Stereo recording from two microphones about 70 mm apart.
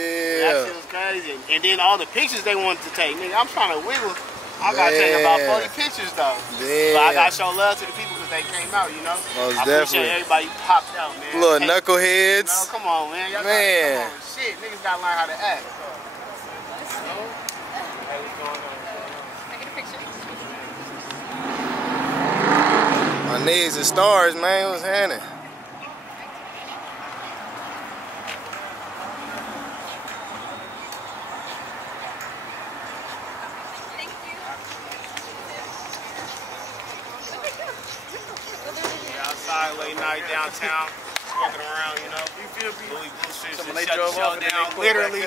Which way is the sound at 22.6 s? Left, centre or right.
Right.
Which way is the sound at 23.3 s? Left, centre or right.
Centre.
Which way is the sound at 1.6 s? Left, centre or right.
Left.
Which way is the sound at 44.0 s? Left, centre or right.
Centre.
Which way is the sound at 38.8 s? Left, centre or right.
Right.